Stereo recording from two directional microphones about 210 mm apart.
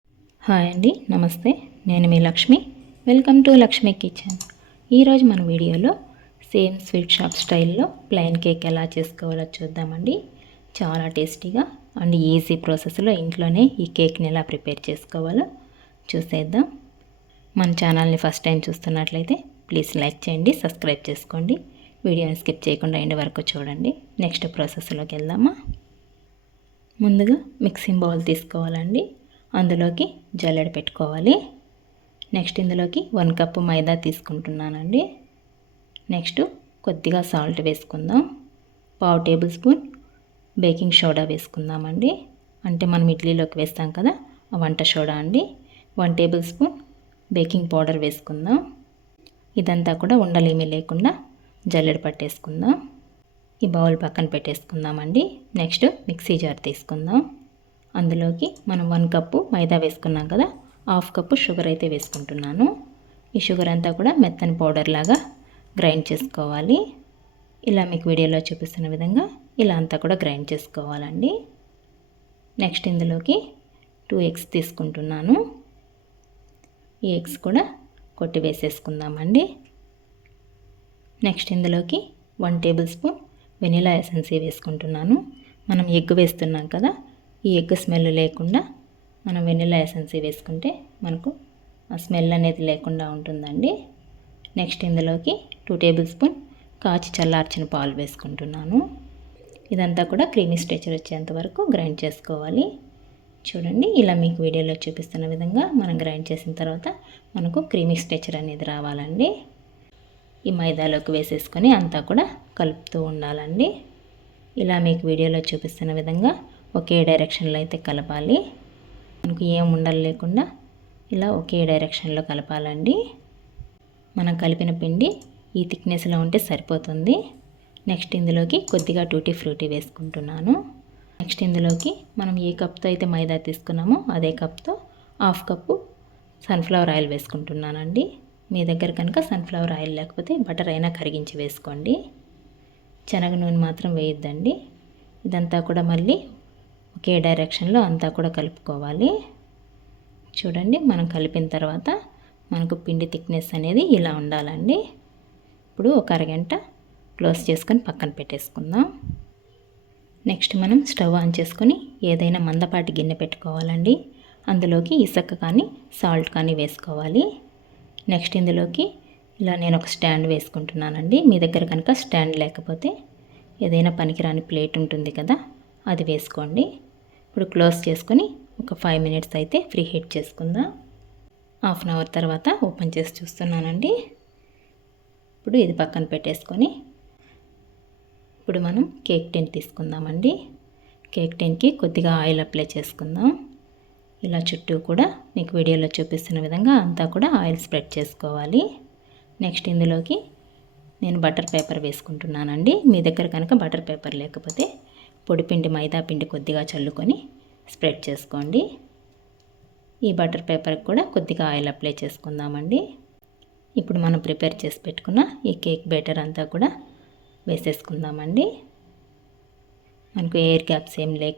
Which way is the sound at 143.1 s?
50° right (ahead or behind).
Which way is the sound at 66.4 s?
55° right (ahead or behind).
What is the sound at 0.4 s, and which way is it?
Speech, 50° right (ahead or behind).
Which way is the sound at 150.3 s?
55° right (ahead or behind).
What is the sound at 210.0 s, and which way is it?
Speech, 55° right (ahead or behind).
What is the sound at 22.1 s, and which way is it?
Speech, 50° right (ahead or behind).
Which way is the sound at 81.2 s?
50° right (ahead or behind).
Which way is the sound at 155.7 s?
50° right (ahead or behind).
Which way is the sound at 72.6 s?
50° right (ahead or behind).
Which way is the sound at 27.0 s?
45° right (ahead or behind).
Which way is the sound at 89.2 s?
50° right (ahead or behind).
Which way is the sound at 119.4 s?
50° right (ahead or behind).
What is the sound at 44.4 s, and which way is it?
Speech, 50° right (ahead or behind).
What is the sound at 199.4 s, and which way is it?
Speech, 55° right (ahead or behind).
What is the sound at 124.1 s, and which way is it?
Speech, 45° right (ahead or behind).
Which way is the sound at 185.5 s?
45° right (ahead or behind).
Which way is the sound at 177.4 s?
50° right (ahead or behind).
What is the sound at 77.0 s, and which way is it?
Speech, 50° right (ahead or behind).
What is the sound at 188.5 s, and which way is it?
Speech, 50° right (ahead or behind).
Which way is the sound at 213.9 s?
50° right (ahead or behind).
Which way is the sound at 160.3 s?
40° right (ahead or behind).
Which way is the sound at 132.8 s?
55° right (ahead or behind).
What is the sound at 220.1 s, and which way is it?
Speech, 50° right (ahead or behind).